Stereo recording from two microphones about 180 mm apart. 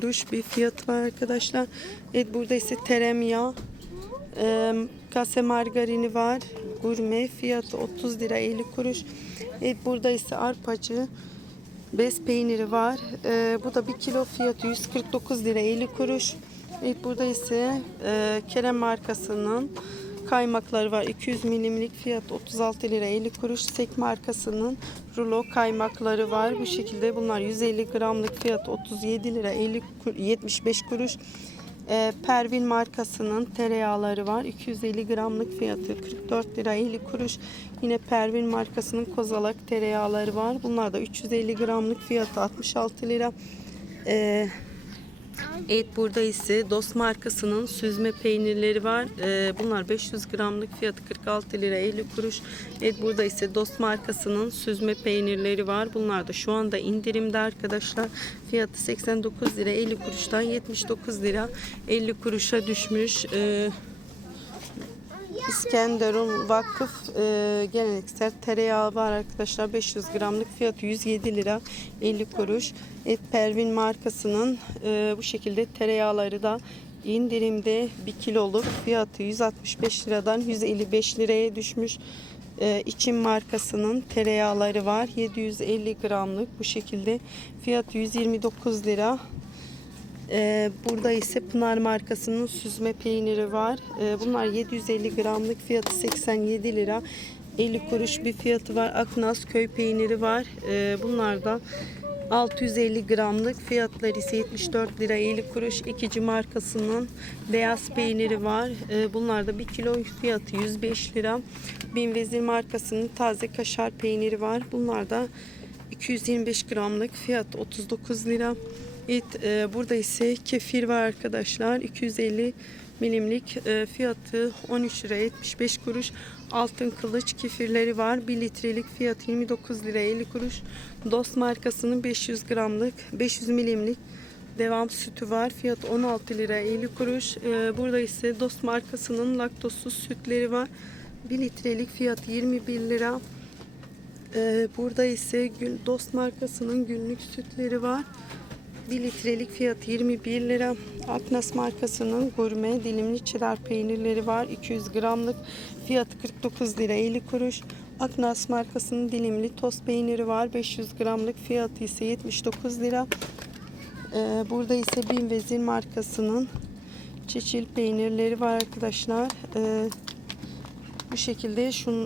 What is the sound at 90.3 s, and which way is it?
Speech, 20° left (ahead or behind).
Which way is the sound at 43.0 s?
20° left (ahead or behind).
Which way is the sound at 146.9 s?
20° left (ahead or behind).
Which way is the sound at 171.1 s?
10° left (ahead or behind).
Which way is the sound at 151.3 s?
Centre (ahead or behind).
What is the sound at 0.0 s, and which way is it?
A woman's voice, 15° left (ahead or behind).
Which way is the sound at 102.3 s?
25° left (ahead or behind).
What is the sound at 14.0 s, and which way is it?
A woman's voice, 20° left (ahead or behind).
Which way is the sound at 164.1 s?
20° left (ahead or behind).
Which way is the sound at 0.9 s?
25° left (ahead or behind).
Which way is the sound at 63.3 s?
15° right (ahead or behind).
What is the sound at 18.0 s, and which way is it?
A woman's voice, 10° left (ahead or behind).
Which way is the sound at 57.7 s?
20° left (ahead or behind).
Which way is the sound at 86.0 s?
Centre (ahead or behind).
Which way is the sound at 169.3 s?
15° left (ahead or behind).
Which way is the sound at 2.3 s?
10° left (ahead or behind).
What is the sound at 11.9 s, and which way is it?
Speech, 5° left (ahead or behind).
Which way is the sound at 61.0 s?
15° left (ahead or behind).